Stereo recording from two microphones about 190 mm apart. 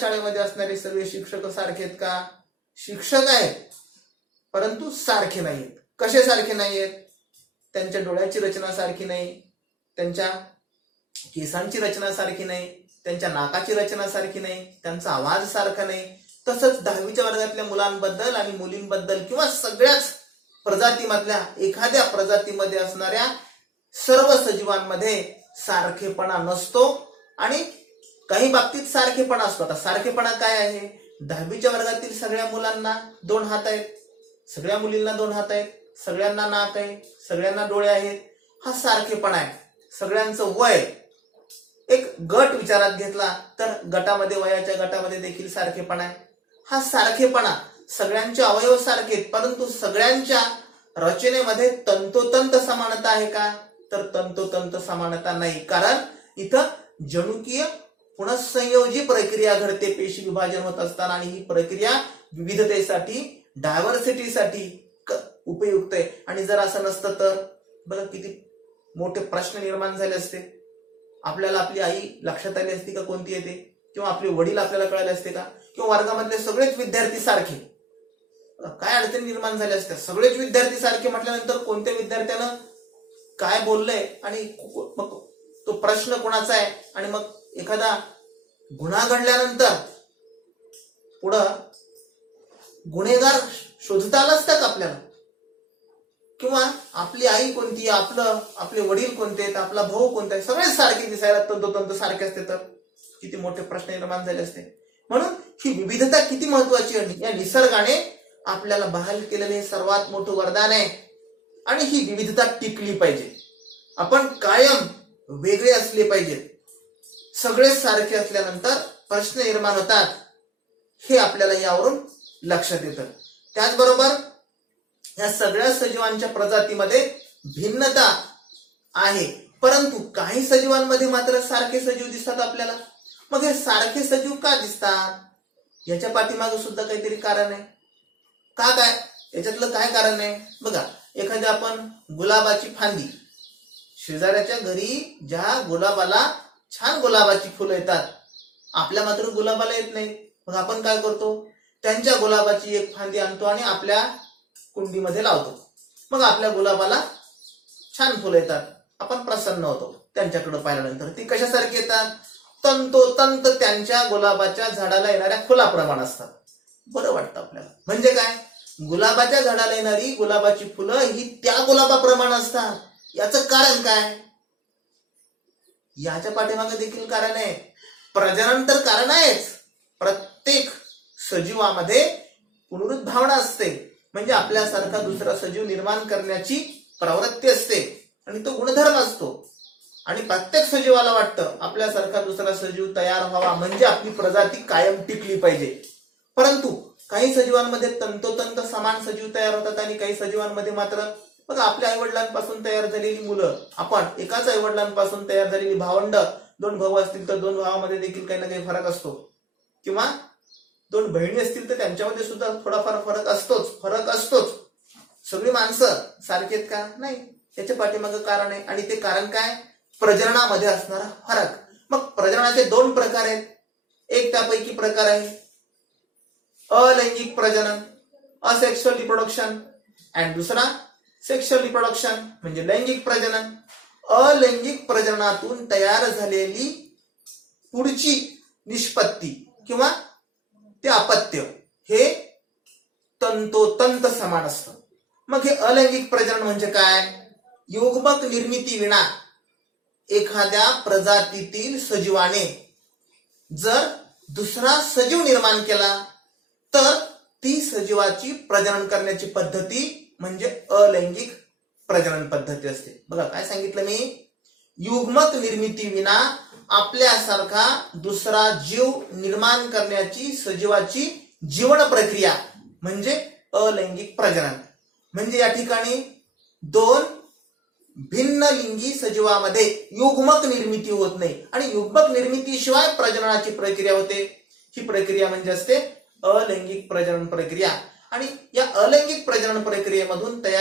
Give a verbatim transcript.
शाळेमध्ये असणारे सर्व शिक्षक सारखे आहेत का? शिक्षक आहेत परंतु सारखे नाहीत. कसे सारखे नाहीयेत? त्यांच्या डोळ्याची रचना सारखी नाही, त्यांच्या केसांची रचना सारखी नाही, त्यांच्या नाकाची रचना सारखी नाही, त्यांचा आवाज सारखा नाही. तसंच दहावीच्या वर्गातल्या मुलांबद्दल आणि मुलींबद्दल किंवा सगळ्याच प्रजातीमधल्या एखाद्या प्रजातीमध्ये असणाऱ्या सर्व सजीवांमध्ये सारखेपणा नसतो आणि काही बाबतीत सारखेपणा असतो. आता सारखेपणा काय आहे? दहावीच्या वर्गातील सगळ्या मुलांना दोन हात आहेत, सगळ्या मुलींना दोन हात आहेत, सगळ्यांना नाक आहे, सगळ्यांना डोळे आहेत. हा सारखेपणा आहे. सगळ्यांचं वय एक गट विचारात घेतला तर गटामध्ये वयाच्या गटामध्ये देखील सारखेपणा आहे. हा सारखेपणा सगळ्यांचे अवयव सारखे आहेत परंतु सगळ्यांच्या रचनेमध्ये तंतोतंत समानता आहे का? तर तंतोतंत समानता नाही. कारण इथं जनुकीय पुनःसंयोजी प्रक्रिया घडते पेशी विभाजन होत असताना आणि ही प्रक्रिया विविधतेसाठी डायव्हर्सिटीसाठी उपयुक्त आहे. आणि जर असं नसतं तर बघा किती मोठे प्रश्न निर्माण झाले असते. आपल्याला आपली आई लक्षात आली असती का कोणती येते, किंवा आपले वडील आपल्याला कळाले असते का, किंवा वर्गामधले सगळेच विद्यार्थी सारखे, काय अडचणी निर्माण झाल्या असत्या. सगळेच विद्यार्थी सारखे म्हटल्यानंतर कोणत्या विद्यार्थ्यानं काय बोललंय आणि मग तो प्रश्न कोणाचा आहे आणि मग एखादा गुन्हा घडल्यानंतर पुढं गुन्हेगार शोधता आला असता का आपल्याला, किंवा आपली आई कोणती, आपलं आपले वडील कोणते आहेत, आपला भाऊ कोणता आहे, सगळे सारखे दिसायला तंतोतंत सारखे असते तर किती मोठे प्रश्न निर्माण झाले असते. म्हणून ही विविधता किती महत्वाची आहे. या निसर्गाने आपल्याला बहाल केलेले हे सर्वात मोठं वरदान आहे आणि ही विविधता टिकली पाहिजे. आपण कायम वेगळे असले पाहिजे. सगळे सारखे असल्यानंतर प्रश्न निर्माण होतात हे आपल्याला यावरून लक्षात येतं. त्याचबरोबर या सगळ्या सजीवांच्या प्रजातीमध्ये भिन्नता आहे परंतु काही सजीवांमध्ये मात्र सारखे सजीव दिसतात आपल्याला. मग हे सारखे सजीव का दिसतात? याच्या पाठीमागे सुद्धा काहीतरी कारण आहे का? काय याच्यातलं काय कारण आहे? बघा, एखाद्या आपण गुलाबाची फांदी, शेजाऱ्याच्या घरी ज्या गुलाबाला छान गुलाबाची फुलं येतात, आपल्या मात्र गुलाबाला येत नाही. मग आपण काय करतो? त्यांच्या गुलाबाची एक फांदी आणतो आणि आपल्या कुंडीमध्ये लावतो. मग आपल्या गुलाबाला छान फुलं येतात, आपण प्रसन्न होतो त्यांच्याकडे पाहिल्यानंतर. ती कशासारखी येतात? तंतोतंत त्यांच्या गुलाबाच्या झाडाला येणाऱ्या फुलाप्रमाणे असतात. बरं वाटतं आपल्याला. म्हणजे काय? गुलाबाच्या झाडाला येणारी गुलाबाची फुलं ही त्या गुलाबाप्रमाणे असतात. याचं कारण काय? याच्या पाठीमागे देखील कारण आहे. प्रजनन तर कारण आहेच. प्रत्येक सजीवामध्ये पुनरुद्धावना असते, म्हणजे आपल्यासारखा दुसरा सजीव निर्माण करण्याची प्रवृत्ती असते आणि तो गुणधर्म असतो. आणि प्रत्येक सजीवाला वाटतं आपल्यासारखा दुसरा सजीव तयार व्हावा म्हणजे आपली प्रजाती कायम टिकली पाहिजे. परंतु काही सजीवांमध्ये तंतोतंत समान सजीव तयार होतात आणि काही सजीवांमध्ये मात्र बघा, आपल्या आईवडिलांपासून तयार झालेली मुलं, आपण एकाच आईवडिलांपासून तयार झालेली भावंड, दोन भाऊ असतील तर दोन भावामध्ये देखील काही ना काही फरक असतो, किंवा दोन बहिणी असतील तर त्यांच्यामध्ये सुद्धा थोडाफार फरक असतोच फरक असतोच सगळी माणसं सारखी आहेत का? नाही. याच्या पाठीमागं कारण आहे आणि ते कारण काय? प्रजननामध्ये असणारा फरक. मग प्रजननाचे दोन प्रकार आहेत. एक त्यापैकी प्रकार आहे अलैंगिक प्रजनन, असेक्शुअल रिप्रोडक्शन, आणि दुसरा सेक्शुअल रिप्रोडक्शन म्हणजे लैंगिक प्रजनन. अलैंगिक प्रजननातून तयार झालेली पुढची निष्पत्ती किंवा ते अपत्य हे तंतोतंत समान असतं. मग हे अलैंगिक प्रजनन म्हणजे काय? युग्मक निर्मिती विना एखाद्या प्रजातीतील सजीवाने जर दुसरा सजीव निर्माण केला तर ती सजीवाची प्रजनन करण्याची पद्धती म्हणजे अलैंगिक प्रजनन पद्धती असते. बघा काय सांगितलं मी? युग्मक निर्मिती विना आपल्यासारखा दुसरा जीव निर्माण करण्याची सजीवाची जीवन प्रक्रिया म्हणजे अलैंगिक प्रजनन. म्हणजे या ठिकाणी दोन भिन्न लिंगी सजीवामध्ये युग्मक निर्मिती होत नाही आणि युग्मक निर्मितीशिवाय प्रजननाची प्रक्रिया होते. ही प्रक्रिया म्हणजे असते अलैंगिक प्रजनन प्रक्रिया. आणि या अलैंगिक प्रजनन प्रक्रियेमधून तयार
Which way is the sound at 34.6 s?
20° right (ahead or behind).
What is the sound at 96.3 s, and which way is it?
Speech, 20° right (ahead or behind).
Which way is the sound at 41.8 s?
15° right (ahead or behind).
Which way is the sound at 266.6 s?
20° right (ahead or behind).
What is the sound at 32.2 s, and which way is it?
Speech, 20° right (ahead or behind).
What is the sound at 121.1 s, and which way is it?
A woman's voice, 15° right (ahead or behind).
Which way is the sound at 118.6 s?
20° right (ahead or behind).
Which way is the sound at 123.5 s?
15° right (ahead or behind).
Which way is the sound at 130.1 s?
15° right (ahead or behind).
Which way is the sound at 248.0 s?
20° right (ahead or behind).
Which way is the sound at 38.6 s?
15° right (ahead or behind).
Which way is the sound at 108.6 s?
20° right (ahead or behind).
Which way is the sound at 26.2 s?
15° right (ahead or behind).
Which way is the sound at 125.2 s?
15° right (ahead or behind).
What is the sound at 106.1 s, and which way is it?
Speech, 15° right (ahead or behind).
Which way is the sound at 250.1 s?
20° right (ahead or behind).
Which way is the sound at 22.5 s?
20° right (ahead or behind).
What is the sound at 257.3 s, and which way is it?
Speech, 15° right (ahead or behind).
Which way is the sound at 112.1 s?
20° right (ahead or behind).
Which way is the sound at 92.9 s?
20° right (ahead or behind).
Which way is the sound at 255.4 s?
20° right (ahead or behind).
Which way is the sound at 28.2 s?
15° right (ahead or behind).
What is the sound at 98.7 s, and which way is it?
Speech, 15° right (ahead or behind).